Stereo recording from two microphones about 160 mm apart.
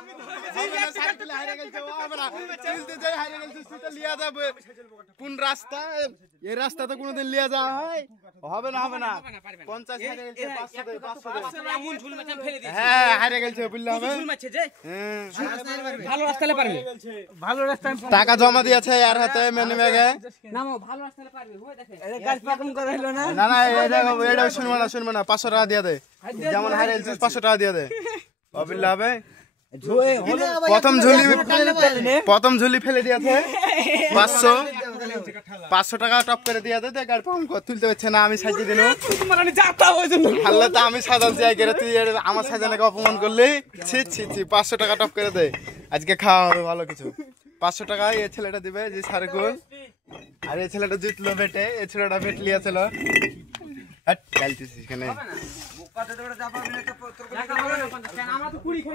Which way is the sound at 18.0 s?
20° left (ahead or behind).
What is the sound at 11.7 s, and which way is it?
A man's voice, 45° right (ahead or behind).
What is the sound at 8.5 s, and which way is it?
A man's voice, 40° right (ahead or behind).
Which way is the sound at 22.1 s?
15° left (ahead or behind).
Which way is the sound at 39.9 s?
10° left (ahead or behind).